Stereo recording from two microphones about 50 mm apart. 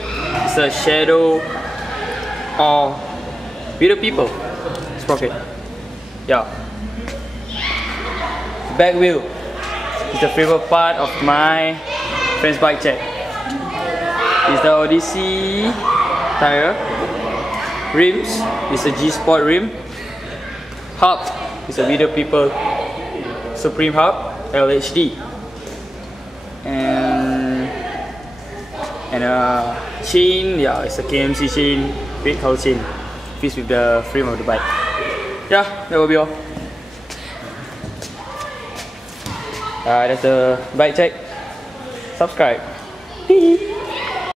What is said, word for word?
It's a shadow or with the people sprocket. Yeah. Back wheel is the favorite part of my friend's bike check. It's the Odyssey tire. Rims is a G-Sport rim. Hub is a With the People Supreme Hub L H D. And and a chain, yeah, it's a K M C chain, red color chain, fits with the frame of the bike. Yeah, that will be all. Uh, that's the bike check. Subscribe.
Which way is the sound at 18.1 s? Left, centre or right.
Centre.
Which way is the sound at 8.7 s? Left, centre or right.
Centre.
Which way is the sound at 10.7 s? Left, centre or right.
Centre.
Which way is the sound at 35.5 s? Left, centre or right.
Left.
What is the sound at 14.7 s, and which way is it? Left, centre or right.
Speech, left.